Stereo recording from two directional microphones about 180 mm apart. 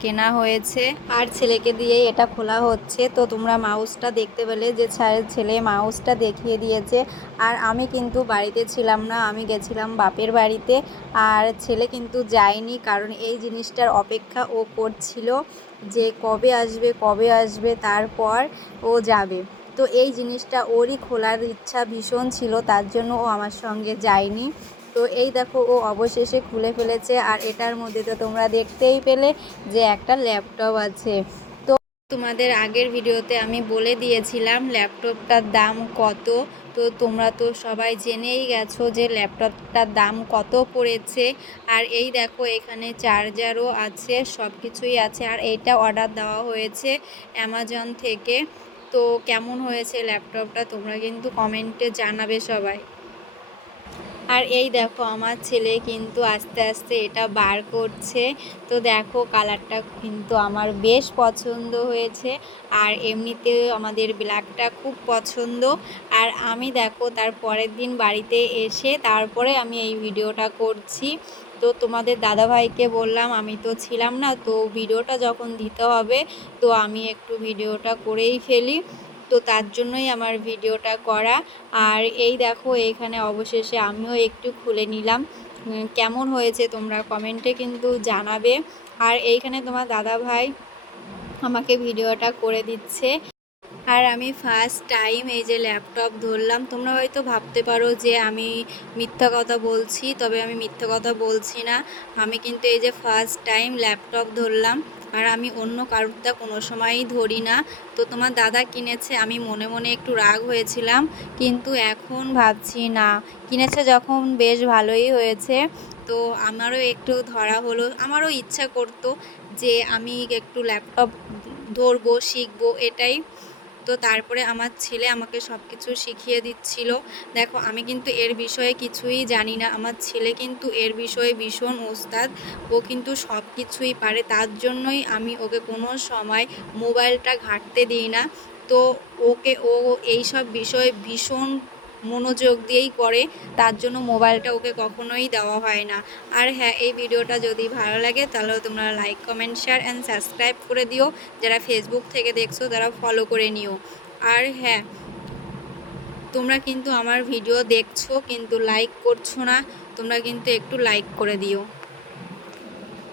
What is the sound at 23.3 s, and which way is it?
A woman's voice, 15° left (ahead or behind).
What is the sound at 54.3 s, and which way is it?
Speech, 35° left (ahead or behind).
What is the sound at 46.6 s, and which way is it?
Speech, 45° left (ahead or behind).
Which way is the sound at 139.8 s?
50° left (ahead or behind).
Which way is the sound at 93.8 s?
45° left (ahead or behind).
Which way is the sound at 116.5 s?
50° left (ahead or behind).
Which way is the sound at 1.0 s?
35° left (ahead or behind).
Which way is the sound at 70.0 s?
30° left (ahead or behind).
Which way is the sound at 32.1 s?
50° left (ahead or behind).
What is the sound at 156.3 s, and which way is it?
Speech, 55° left (ahead or behind).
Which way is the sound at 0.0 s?
55° left (ahead or behind).